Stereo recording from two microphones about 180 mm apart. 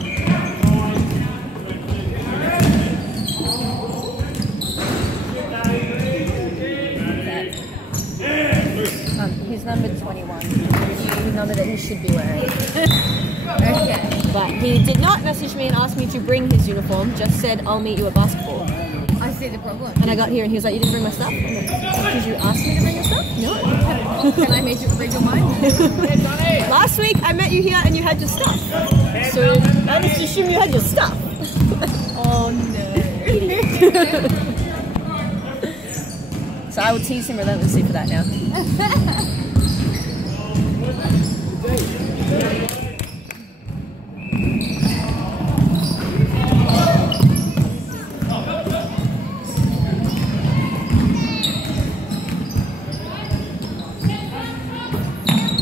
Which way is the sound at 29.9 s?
35° right (ahead or behind).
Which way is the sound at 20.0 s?
45° right (ahead or behind).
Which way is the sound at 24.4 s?
60° right (ahead or behind).